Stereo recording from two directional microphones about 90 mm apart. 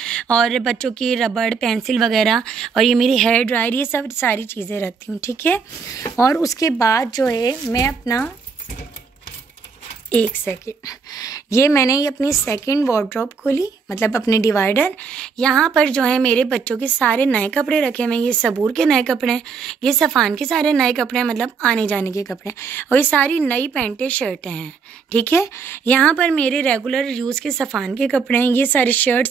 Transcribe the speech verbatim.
और बच्चों की रबड़, पेंसिल वगैरह, और ये मेरी हेयर ड्रायर, ये सब सारी चीज़ें रखती हूँ, ठीक है। और उसके बाद जो है मैं अपना एक सेकेंड ये मैंने ये अपनी सेकंड वार्डरोब खोली, मतलब अपने डिवाइडर। यहाँ पर जो है मेरे बच्चों के सारे नए कपड़े रखे हुए हैं। ये सबूर के नए कपड़े हैं, ये सफ़ान के सारे नए कपड़े हैं, मतलब आने जाने के कपड़े, और ये सारी नई पैंटें शर्टें हैं, ठीक है। यहाँ पर मेरे रेगुलर यूज़ के सफ़ान के कपड़े हैं, ये सारे शर्ट्स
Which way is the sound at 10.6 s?
35° left (ahead or behind).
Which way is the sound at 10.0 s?
15° left (ahead or behind).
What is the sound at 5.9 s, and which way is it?
Speech, 35° left (ahead or behind).